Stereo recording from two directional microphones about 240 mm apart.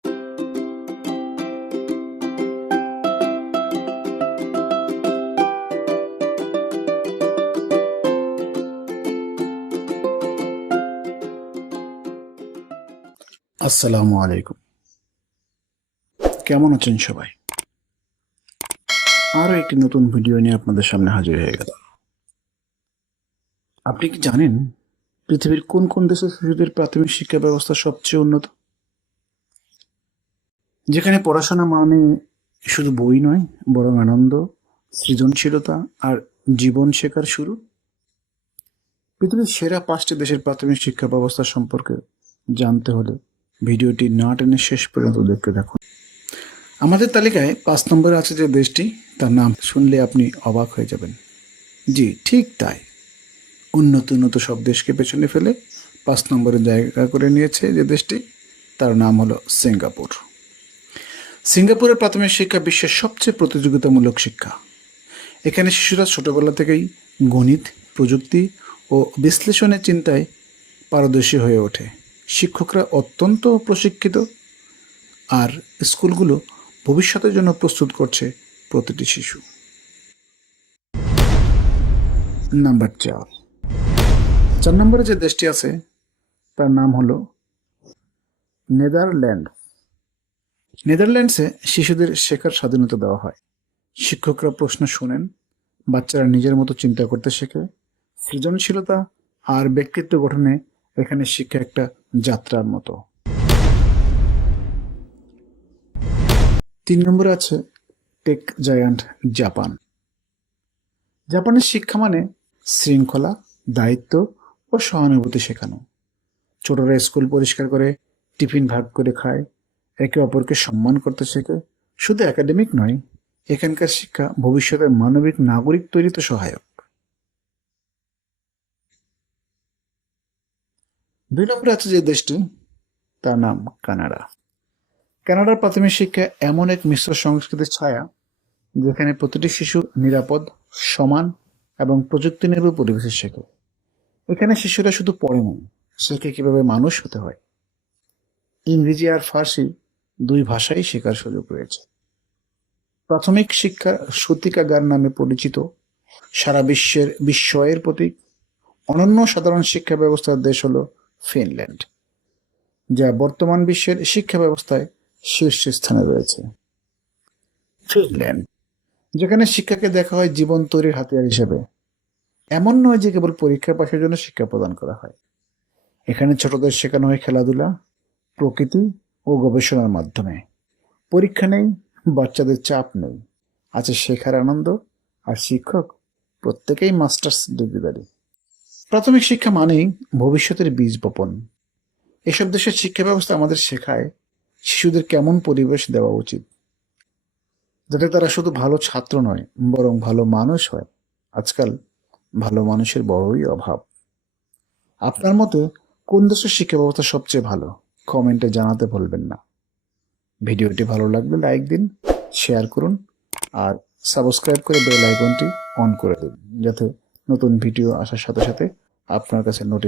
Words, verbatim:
আসসালামু আলাইকুম। কেমন আছেন সবাই? আরো একটি নতুন ভিডিও নিয়ে আপনাদের সামনে হাজির হয়ে গেল। আপনি কি জানেন পৃথিবীর কোন কোন দেশের শিশুদের প্রাথমিক শিক্ষা ব্যবস্থা সবচেয়ে উন্নত, যেখানে পড়াশোনা মানে শুধু বই নয়, বরং আনন্দ, সৃজনশীলতা আর জীবন শেখার শুরু? পৃথিবীর সেরা পাঁচটি দেশের প্রাথমিক শিক্ষা ব্যবস্থা সম্পর্কে জানতে হলে ভিডিওটি না টেনে শেষ পর্যন্ত দেখতে দেখুন। আমাদের তালিকায় পাঁচ নম্বরে আছে যে দেশটি, তার নাম শুনলে আপনি অবাক হয়ে যাবেন। জি, ঠিক তাই, উন্নত উন্নত সব দেশকে পেছনে ফেলে পাঁচ নম্বরে জায়গা করে নিয়েছে যে দেশটি, তার নাম হলো সিঙ্গাপুর। সিঙ্গাপুরের প্রাথমিক শিক্ষা বিশ্বের সবচেয়ে প্রতিযোগিতামূলক শিক্ষা। এখানে শিশুরা ছোটবেলা থেকেই গণিত, প্রযুক্তি ও বিশ্লেষণের চিন্তায় পারদর্শী হয়ে ওঠে। শিক্ষকরা অত্যন্ত প্রশিক্ষিত, আর স্কুলগুলো ভবিষ্যতের জন্য প্রস্তুত করছে প্রতিটি শিশু। নাম্বার চার চার নম্বরে যে দেশটি আছে তার নাম হলো নেদারল্যান্ড। নেদারল্যান্ডসে শিশুদের শেখার স্বাধীনতা দেওয়া হয়। শিক্ষকরা প্রশ্ন শোনেন, বাচ্চারা নিজের মতো চিন্তা করতে শেখে। সৃজনশীলতা আর ব্যক্তিত্ব গঠনে এখানে শিক্ষা একটা যাত্রার মতো। তিন নম্বরে আছে টেক জায়ান্ট জাপান। জাপানের শিক্ষা মানে শৃঙ্খলা, দায়িত্ব ও সহানুভূতি শেখানো। ছোটরা স্কুল পরিষ্কার করে, টিফিন ভাগ করে খায়, একে অপরকে সম্মান করতে শেখে। শুধু একাডেমিক নয়, এখানকার শিক্ষা ভবিষ্যতের মানবিক নাগরিক তৈরিতে সহায়ক। দুই নম্বরে আছে যে দেশটি, তার নাম কানাডা। কানাডার প্রাথমিক শিক্ষা এমন এক মিশ্র সংস্কৃতির ছায়া, যেখানে প্রতিটি শিশু নিরাপদ, সমান এবং প্রযুক্তি নির্ভর পরিবেশে শেখে। এখানে শিশুরা শুধু পড়ে না, শেখে কিভাবে মানুষ হতে হয়। ইংরেজি আর ফার্সি দুই ভাষাই শেখার সুযোগ রয়েছে। প্রাথমিক শিক্ষা সূতিকাগার নামে পরিচিত, সারা বিশ্বের বিস্ময়ের প্রতীক। অনন্য সাধারণ শিক্ষা ব্যবস্থার দেশ হলো ফিনল্যান্ড, যা বর্তমান বিশ্বের শিক্ষা ব্যবস্থায় শীর্ষস্থানে রয়েছে। ফিনল্যান্ড, যেখানে শিক্ষাকে দেখা হয় জীবন তৈরির হাতিয়ার হিসেবে। এমন নয় যে কেবল পরীক্ষা পাশের জন্য শিক্ষা প্রদান করা হয়। এখানে ছোটদের শেখানো হয় খেলাধুলা, প্রকৃতি ও গবেষণার মাধ্যমে। পরীক্ষা নেই, বাচ্চাদের চাপ নেই, আছে শেখার আনন্দ, আর শিক্ষক প্রত্যেকেই মাস্টার্স ডিগ্রিধারী। প্রাথমিক শিক্ষা মানেই ভবিষ্যতের বীজ বপন। এসব দেশের শিক্ষা ব্যবস্থা আমাদের শেখায় শিশুদের কেমন পরিবেশ দেওয়া উচিত, যাতে তারা শুধু ভালো ছাত্র নয়, বরং ভালো মানুষ হয়। আজকাল ভালো মানুষের বড়ই অভাব। আপনার মতে কোন দেশের শিক্ষা ব্যবস্থা সবচেয়ে ভালো? কমেন্টে জানাতে ভুলবেন না। ভিডিওটি ভালো লাগলে লাইক দিন, শেয়ার করুন আর সাবস্ক্রাইব করে বেল আইকনটি অন করে দিন, যাতে নতুন ভিডিও আসার সাথে সাথে আপনার কাছে নোটিফিকেশন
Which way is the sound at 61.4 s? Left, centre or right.
Right.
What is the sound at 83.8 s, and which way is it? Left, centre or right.
Music, centre.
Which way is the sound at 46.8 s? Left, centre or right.
Right.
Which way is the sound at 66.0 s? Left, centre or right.
Right.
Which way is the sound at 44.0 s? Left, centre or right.
Right.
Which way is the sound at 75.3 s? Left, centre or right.
Right.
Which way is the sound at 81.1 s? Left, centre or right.
Centre.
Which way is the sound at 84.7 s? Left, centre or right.
Right.